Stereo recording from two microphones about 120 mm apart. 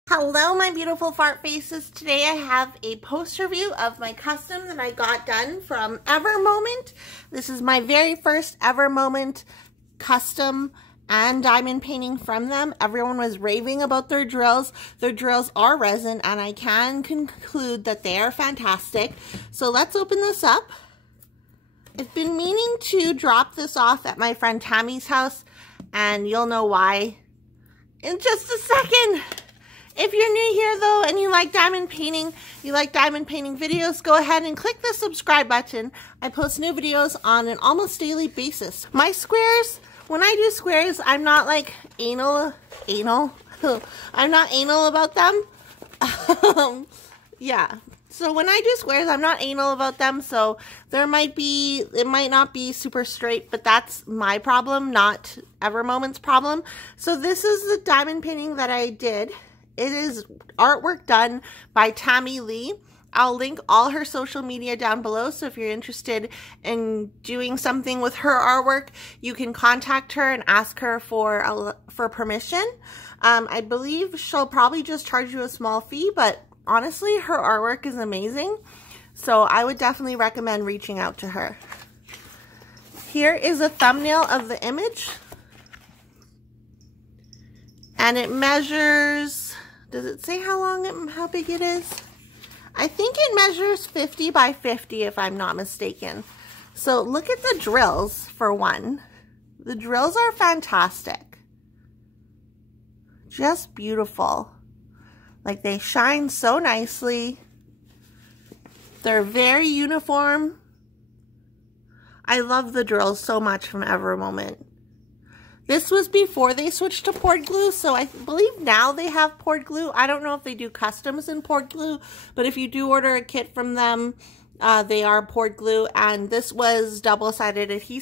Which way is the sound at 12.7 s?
30° left (ahead or behind).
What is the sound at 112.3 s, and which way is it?
A woman's voice, 20° left (ahead or behind).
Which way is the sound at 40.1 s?
20° left (ahead or behind).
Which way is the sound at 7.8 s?
45° left (ahead or behind).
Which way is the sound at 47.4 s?
60° left (ahead or behind).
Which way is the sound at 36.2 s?
35° left (ahead or behind).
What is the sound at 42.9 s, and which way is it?
A woman's voice, 20° left (ahead or behind).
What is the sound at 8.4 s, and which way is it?
A woman's voice, 25° left (ahead or behind).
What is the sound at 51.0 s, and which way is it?
A woman's voice, 50° left (ahead or behind).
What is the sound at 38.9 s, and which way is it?
A woman's voice, 35° left (ahead or behind).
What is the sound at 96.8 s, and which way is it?
Speech, 30° left (ahead or behind).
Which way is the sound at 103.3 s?
25° left (ahead or behind).